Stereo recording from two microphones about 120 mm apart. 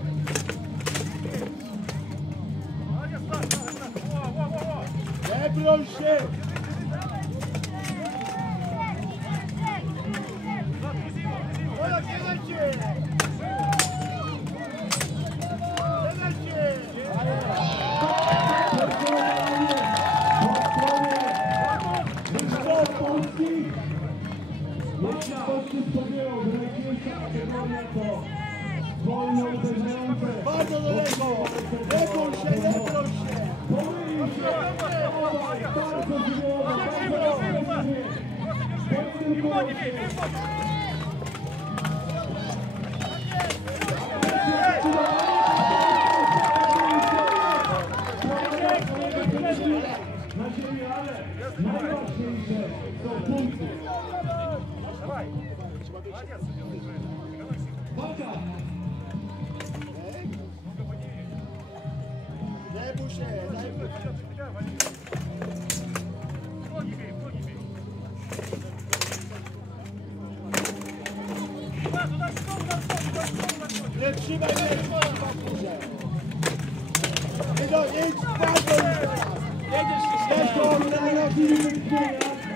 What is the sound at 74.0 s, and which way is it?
Speech, 50° right (ahead or behind).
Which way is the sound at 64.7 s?
Centre (ahead or behind).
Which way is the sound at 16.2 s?
45° right (ahead or behind).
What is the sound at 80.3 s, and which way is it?
Run, 50° right (ahead or behind).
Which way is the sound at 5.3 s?
50° right (ahead or behind).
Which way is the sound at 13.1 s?
5° left (ahead or behind).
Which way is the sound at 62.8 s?
45° right (ahead or behind).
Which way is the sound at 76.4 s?
5° left (ahead or behind).